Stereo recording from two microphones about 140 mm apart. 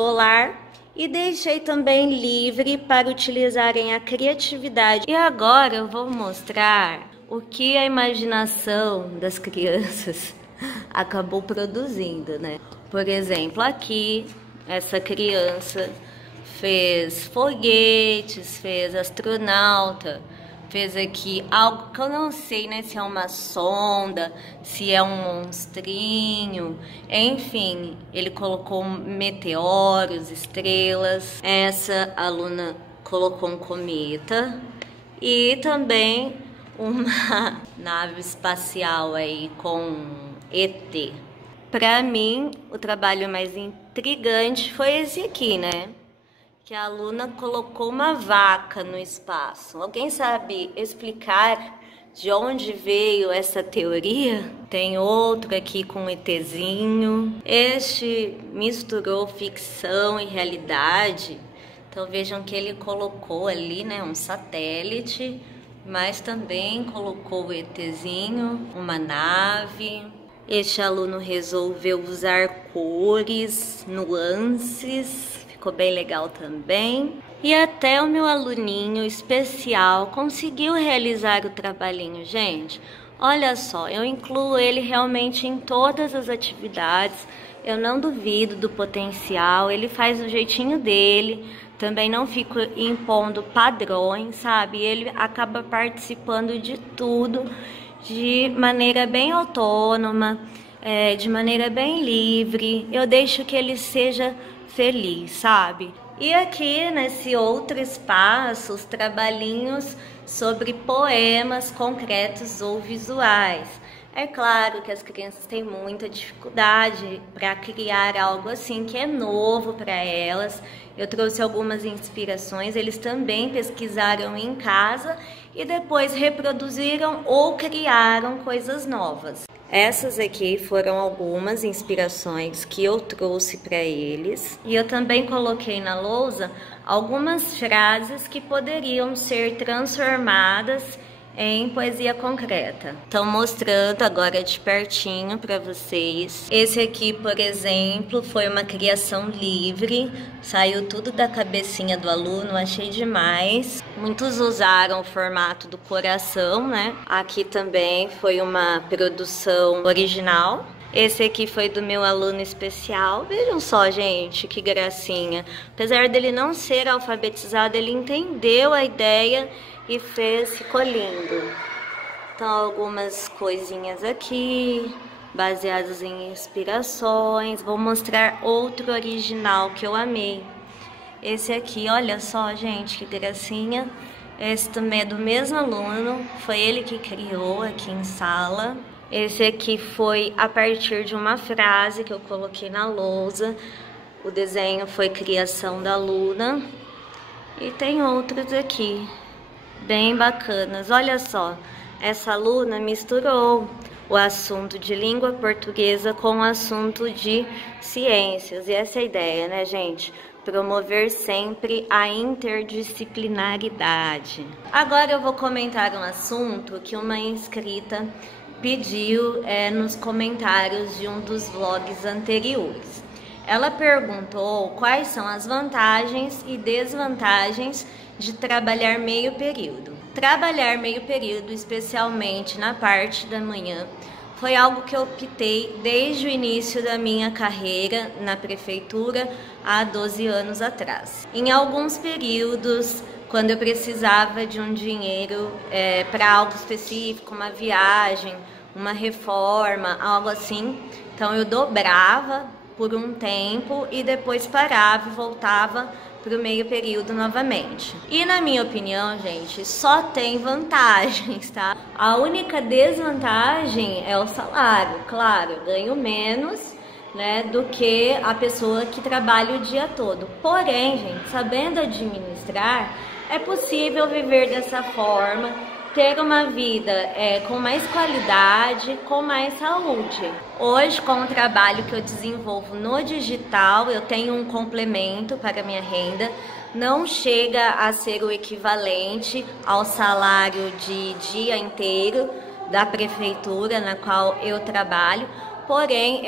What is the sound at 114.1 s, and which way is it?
A woman's voice, 5° left (ahead or behind).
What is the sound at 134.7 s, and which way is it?
A woman's voice, 10° left (ahead or behind).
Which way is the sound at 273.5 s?
10° left (ahead or behind).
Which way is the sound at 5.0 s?
Centre (ahead or behind).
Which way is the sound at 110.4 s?
5° left (ahead or behind).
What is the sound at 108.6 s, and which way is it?
A woman's voice, 5° left (ahead or behind).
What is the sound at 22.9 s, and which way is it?
A woman's voice, 5° left (ahead or behind).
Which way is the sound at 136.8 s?
10° left (ahead or behind).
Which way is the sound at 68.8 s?
Centre (ahead or behind).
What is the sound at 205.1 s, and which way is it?
A woman's voice, 10° left (ahead or behind).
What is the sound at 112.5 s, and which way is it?
A woman's voice, 5° left (ahead or behind).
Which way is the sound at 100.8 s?
5° left (ahead or behind).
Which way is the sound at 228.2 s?
5° left (ahead or behind).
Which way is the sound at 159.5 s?
Centre (ahead or behind).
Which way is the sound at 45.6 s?
10° right (ahead or behind).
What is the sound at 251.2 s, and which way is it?
A woman's voice, 5° left (ahead or behind).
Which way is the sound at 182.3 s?
Centre (ahead or behind).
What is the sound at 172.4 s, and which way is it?
A woman's voice, 5° left (ahead or behind).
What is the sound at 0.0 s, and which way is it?
A woman's voice, 25° left (ahead or behind).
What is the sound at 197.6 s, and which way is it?
A woman's voice, 5° left (ahead or behind).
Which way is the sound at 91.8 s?
15° left (ahead or behind).